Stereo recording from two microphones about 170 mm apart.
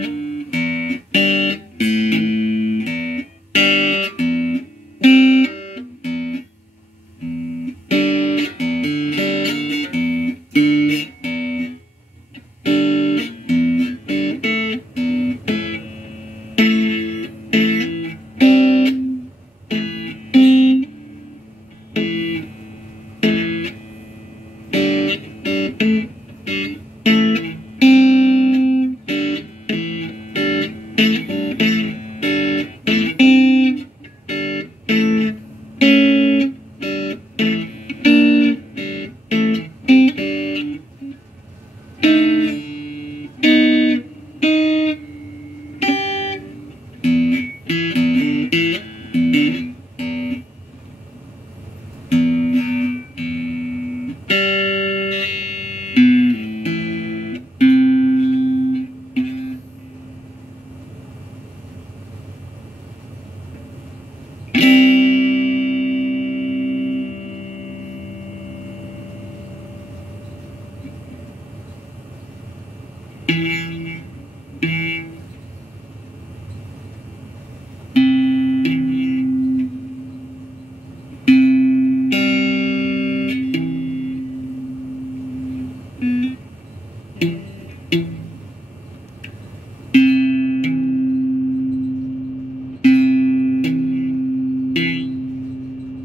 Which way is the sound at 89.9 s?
45° left (ahead or behind).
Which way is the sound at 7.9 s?
40° left (ahead or behind).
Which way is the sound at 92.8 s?
45° left (ahead or behind).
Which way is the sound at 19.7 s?
40° left (ahead or behind).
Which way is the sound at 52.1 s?
40° left (ahead or behind).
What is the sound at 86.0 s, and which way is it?
Music, 40° left (ahead or behind).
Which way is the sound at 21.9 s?
40° left (ahead or behind).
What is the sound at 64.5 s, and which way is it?
Music, 40° left (ahead or behind).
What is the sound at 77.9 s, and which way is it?
Music, 40° left (ahead or behind).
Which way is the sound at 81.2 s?
40° left (ahead or behind).